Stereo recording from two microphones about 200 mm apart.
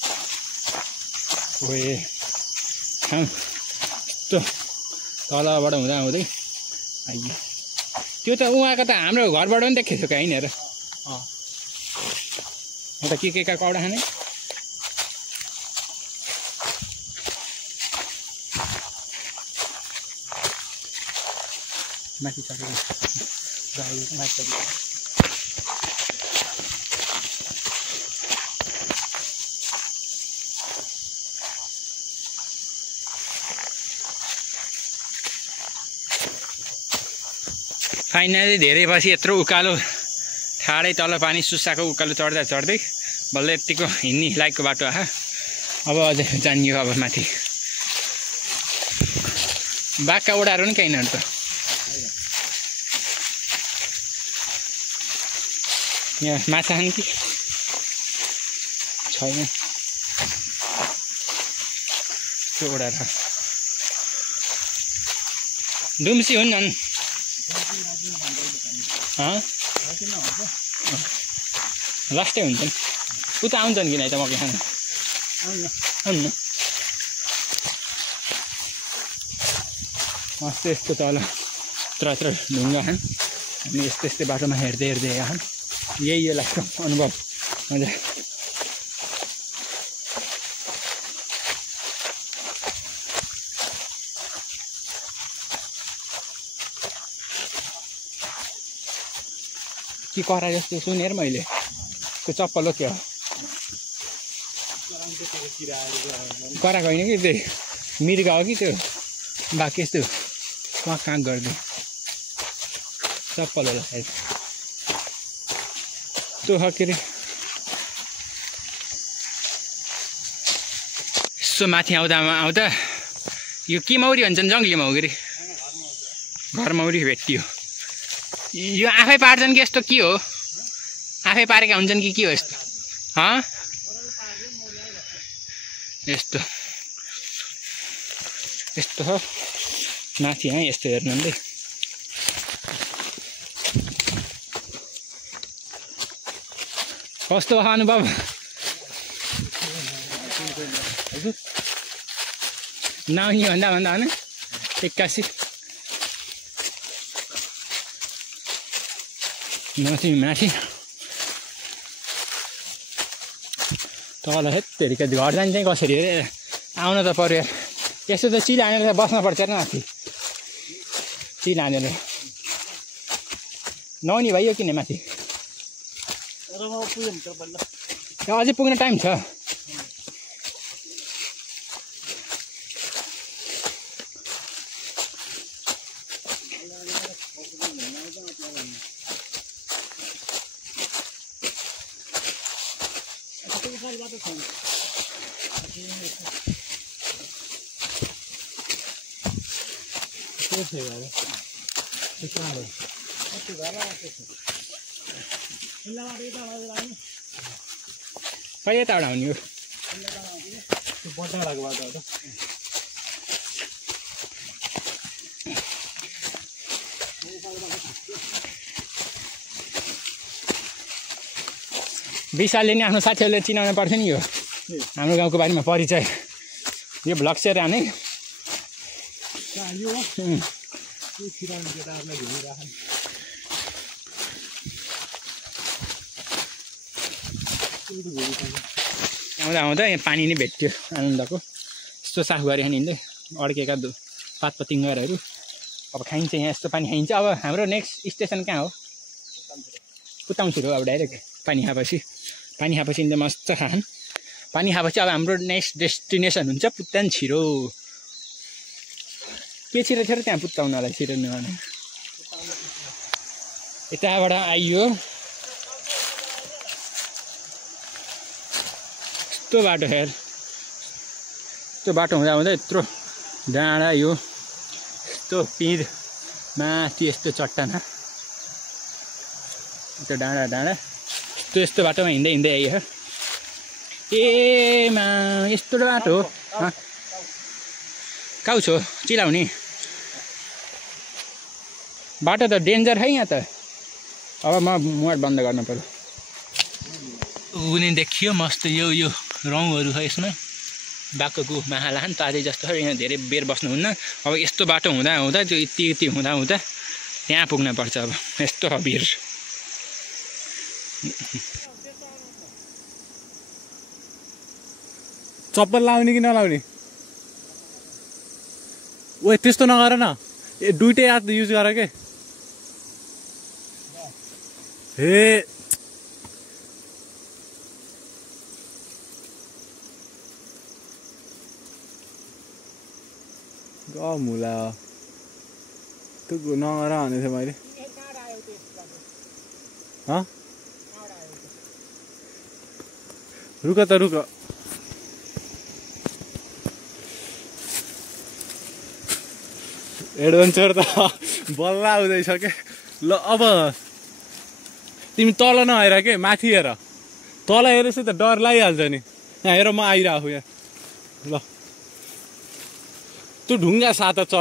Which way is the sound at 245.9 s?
5° left (ahead or behind).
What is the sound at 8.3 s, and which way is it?
Speech, 40° right (ahead or behind).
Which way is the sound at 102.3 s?
25° left (ahead or behind).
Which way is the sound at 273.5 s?
20° right (ahead or behind).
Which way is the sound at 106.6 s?
55° right (ahead or behind).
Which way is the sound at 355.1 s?
25° right (ahead or behind).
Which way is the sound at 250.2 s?
20° right (ahead or behind).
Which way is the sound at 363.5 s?
25° right (ahead or behind).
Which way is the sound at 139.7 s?
30° right (ahead or behind).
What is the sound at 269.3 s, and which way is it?
Speech, 45° right (ahead or behind).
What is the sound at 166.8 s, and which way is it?
Speech, centre (ahead or behind).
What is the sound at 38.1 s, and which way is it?
Speech, 10° right (ahead or behind).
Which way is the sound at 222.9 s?
20° left (ahead or behind).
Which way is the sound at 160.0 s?
55° right (ahead or behind).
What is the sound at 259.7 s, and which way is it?
Speech, 15° left (ahead or behind).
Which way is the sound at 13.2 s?
55° right (ahead or behind).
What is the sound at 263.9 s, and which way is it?
Speech, 30° right (ahead or behind).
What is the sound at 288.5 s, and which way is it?
Speech, centre (ahead or behind).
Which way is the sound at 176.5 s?
25° left (ahead or behind).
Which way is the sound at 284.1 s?
35° right (ahead or behind).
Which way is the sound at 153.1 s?
60° right (ahead or behind).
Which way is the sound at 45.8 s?
15° right (ahead or behind).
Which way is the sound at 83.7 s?
10° left (ahead or behind).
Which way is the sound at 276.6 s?
20° right (ahead or behind).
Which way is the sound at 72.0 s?
30° right (ahead or behind).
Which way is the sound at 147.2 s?
60° right (ahead or behind).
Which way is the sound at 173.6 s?
15° left (ahead or behind).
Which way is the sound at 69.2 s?
30° right (ahead or behind).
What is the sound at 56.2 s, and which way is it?
Speech, 25° right (ahead or behind).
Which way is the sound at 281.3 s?
30° right (ahead or behind).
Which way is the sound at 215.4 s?
15° left (ahead or behind).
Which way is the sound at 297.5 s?
5° right (ahead or behind).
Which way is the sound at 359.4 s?
25° right (ahead or behind).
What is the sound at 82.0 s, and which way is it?
Speech, 30° right (ahead or behind).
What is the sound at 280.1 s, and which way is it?
Speech, 20° right (ahead or behind).